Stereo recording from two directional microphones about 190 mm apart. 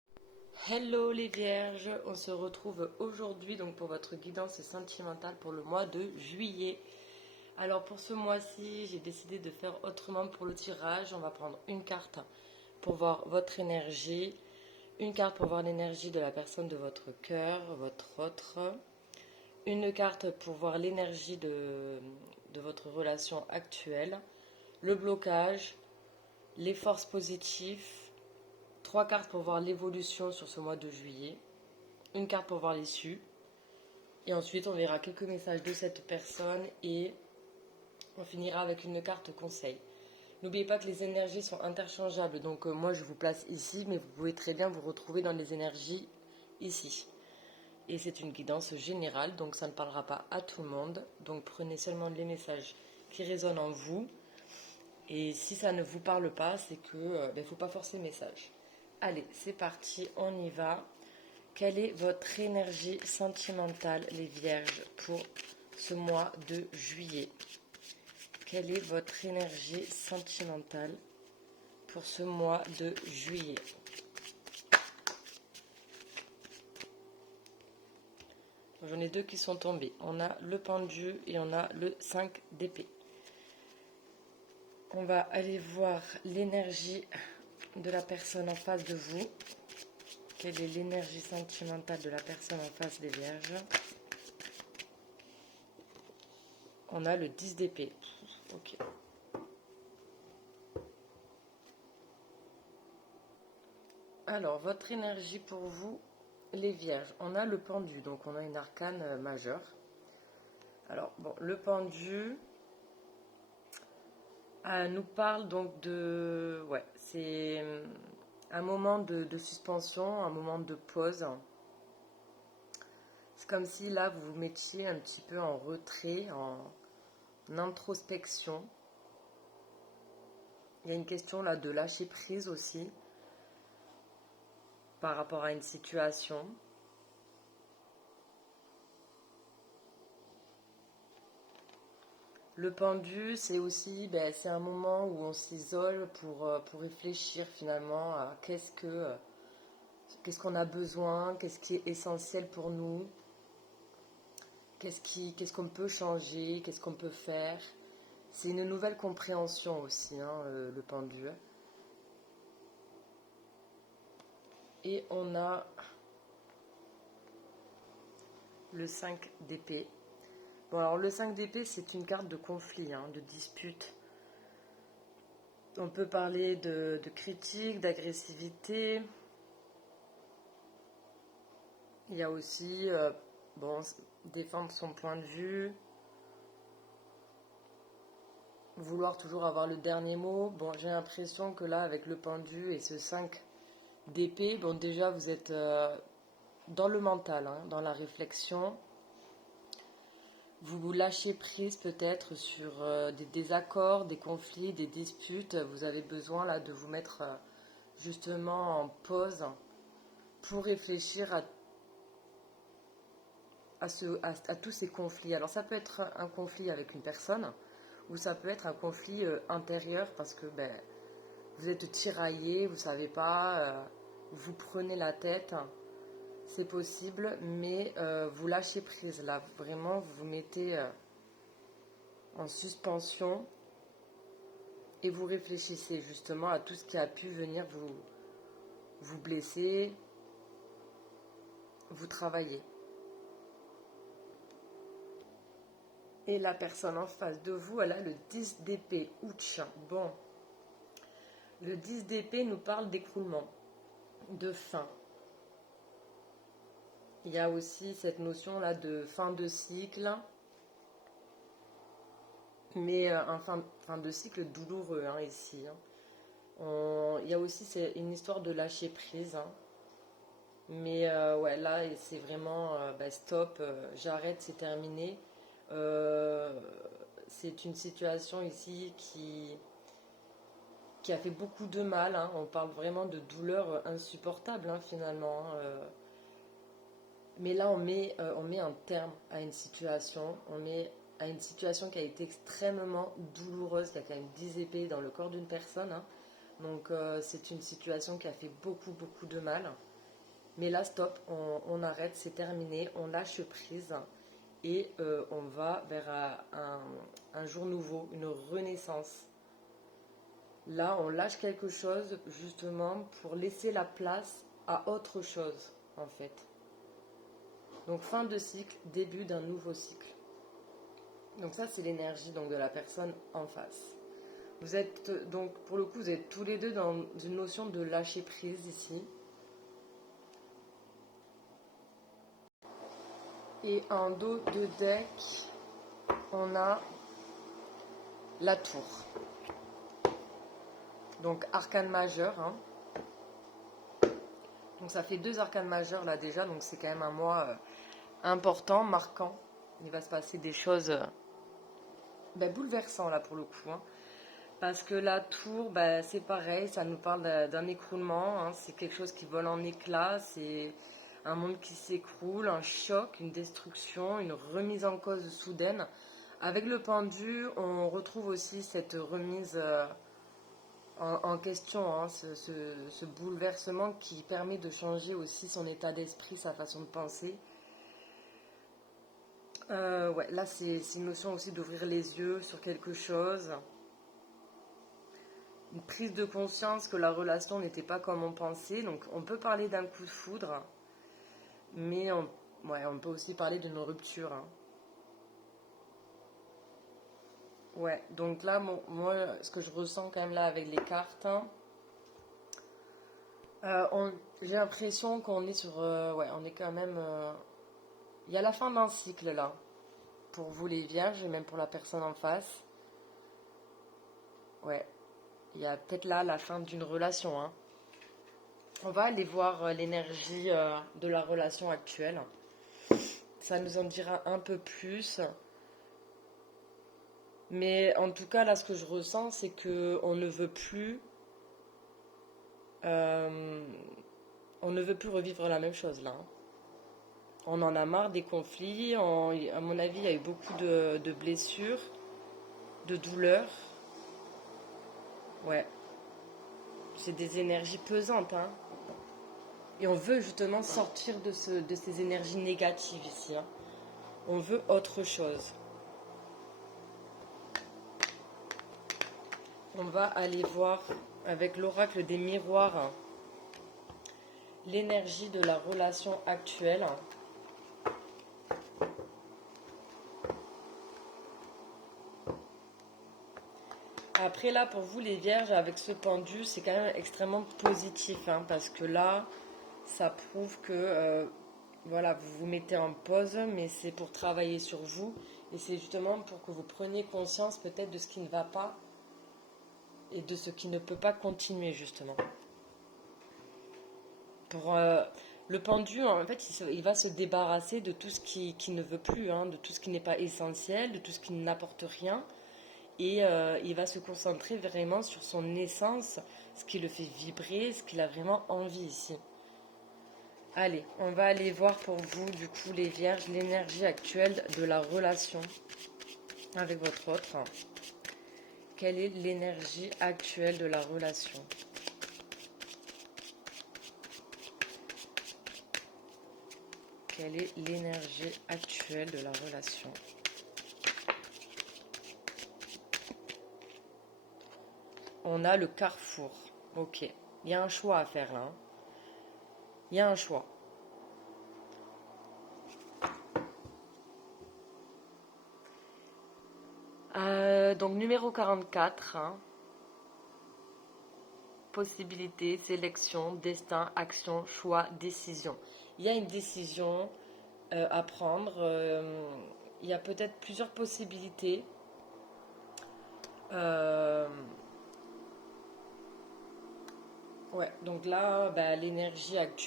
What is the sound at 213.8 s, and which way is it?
Speech, 20° right (ahead or behind).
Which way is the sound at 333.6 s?
20° right (ahead or behind).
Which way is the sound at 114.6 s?
10° right (ahead or behind).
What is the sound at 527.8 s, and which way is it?
Speech, 45° right (ahead or behind).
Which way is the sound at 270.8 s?
20° right (ahead or behind).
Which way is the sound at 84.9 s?
45° right (ahead or behind).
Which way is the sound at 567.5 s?
30° right (ahead or behind).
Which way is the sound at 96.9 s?
35° right (ahead or behind).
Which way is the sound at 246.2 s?
15° right (ahead or behind).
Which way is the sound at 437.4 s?
35° right (ahead or behind).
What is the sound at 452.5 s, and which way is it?
Speech, 35° right (ahead or behind).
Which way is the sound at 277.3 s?
15° right (ahead or behind).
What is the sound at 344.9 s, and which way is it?
Speech, 20° right (ahead or behind).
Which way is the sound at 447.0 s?
45° right (ahead or behind).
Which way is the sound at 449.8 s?
50° right (ahead or behind).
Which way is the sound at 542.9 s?
30° right (ahead or behind).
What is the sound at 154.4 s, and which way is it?
Speech, 20° right (ahead or behind).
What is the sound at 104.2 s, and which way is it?
Speech, 20° right (ahead or behind).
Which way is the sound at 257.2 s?
20° right (ahead or behind).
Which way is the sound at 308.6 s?
15° right (ahead or behind).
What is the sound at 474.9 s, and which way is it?
Speech, 35° right (ahead or behind).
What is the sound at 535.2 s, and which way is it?
Speech, 30° right (ahead or behind).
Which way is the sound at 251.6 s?
15° right (ahead or behind).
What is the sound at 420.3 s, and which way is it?
Speech, 25° right (ahead or behind).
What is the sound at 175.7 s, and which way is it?
Speech, 15° right (ahead or behind).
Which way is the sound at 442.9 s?
45° right (ahead or behind).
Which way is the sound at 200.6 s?
25° right (ahead or behind).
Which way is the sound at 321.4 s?
20° right (ahead or behind).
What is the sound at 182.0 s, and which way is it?
Speech, 15° right (ahead or behind).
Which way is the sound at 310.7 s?
20° right (ahead or behind).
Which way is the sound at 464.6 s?
30° right (ahead or behind).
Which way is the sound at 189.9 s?
25° right (ahead or behind).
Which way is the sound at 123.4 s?
15° right (ahead or behind).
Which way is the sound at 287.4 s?
20° right (ahead or behind).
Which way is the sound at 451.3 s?
55° right (ahead or behind).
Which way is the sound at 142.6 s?
15° right (ahead or behind).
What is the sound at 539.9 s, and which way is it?
Speech, 40° right (ahead or behind).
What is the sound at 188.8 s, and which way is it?
Speech, 20° right (ahead or behind).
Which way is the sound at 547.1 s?
10° right (ahead or behind).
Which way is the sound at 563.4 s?
30° right (ahead or behind).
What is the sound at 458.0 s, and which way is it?
Finger snapping, 15° right (ahead or behind).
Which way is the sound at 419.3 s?
Centre (ahead or behind).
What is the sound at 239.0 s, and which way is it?
A woman's voice, 20° right (ahead or behind).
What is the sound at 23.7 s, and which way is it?
Speech, 35° right (ahead or behind).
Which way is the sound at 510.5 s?
45° right (ahead or behind).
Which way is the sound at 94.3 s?
40° right (ahead or behind).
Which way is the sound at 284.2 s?
20° right (ahead or behind).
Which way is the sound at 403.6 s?
15° right (ahead or behind).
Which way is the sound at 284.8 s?
20° right (ahead or behind).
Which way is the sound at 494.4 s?
40° right (ahead or behind).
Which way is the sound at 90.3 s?
45° right (ahead or behind).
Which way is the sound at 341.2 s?
15° right (ahead or behind).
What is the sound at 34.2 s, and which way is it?
Speech, 25° right (ahead or behind).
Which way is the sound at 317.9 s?
20° right (ahead or behind).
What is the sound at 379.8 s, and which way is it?
Speech, 10° right (ahead or behind).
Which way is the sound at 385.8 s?
15° right (ahead or behind).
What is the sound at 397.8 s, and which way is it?
Speech, 15° right (ahead or behind).